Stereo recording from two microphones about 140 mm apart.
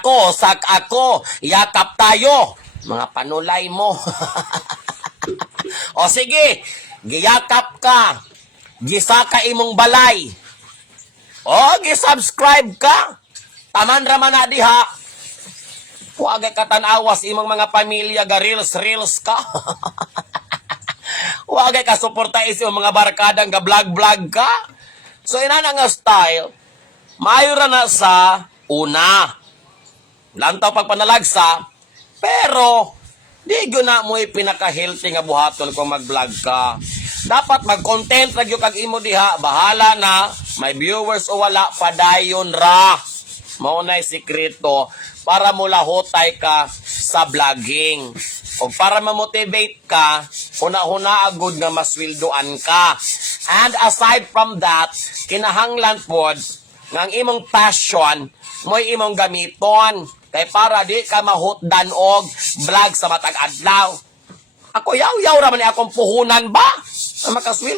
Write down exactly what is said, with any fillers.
Ako, sak ako, yakap tayo. Mga panulay mo. O sige, giyakap ka. Gisaka imong balay. O, gisubscribe ka. Taman raman na diha. Huwag katanawas imong mga pamilya ga reels-reels ka. Huwag ka suporta imong mga barkadang ga vlog-vlog ka. So, ina nga style, mayura na sa una. Lantaw pagpanalagsa, pero di yun na mo pinaka-healthy nga buhaton kung mag-vlog ka. Dapat mag-content lagi kag imo diha, bahala na, may viewers o wala, padayon ra. Maunay sikreto para mula hotay ka sa vlogging. O para ma-motivate ka, huna-huna agud nga maswildoan ka. And aside from that, kinahanglan pod nga ang imong passion mo'y imong gamiton. Kay para di ka mahutdan og vlog sa matag adlaw. Ako yaw-yaw raman ni akong puhunan ba? Makaswil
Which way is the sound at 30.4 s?
10° right (ahead or behind).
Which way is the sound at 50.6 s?
20° right (ahead or behind).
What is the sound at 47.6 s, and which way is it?
Speech, 5° right (ahead or behind).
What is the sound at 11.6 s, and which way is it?
Speech, 15° right (ahead or behind).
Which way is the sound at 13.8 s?
20° right (ahead or behind).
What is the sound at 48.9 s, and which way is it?
Speech, 15° right (ahead or behind).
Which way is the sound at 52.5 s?
Centre (ahead or behind).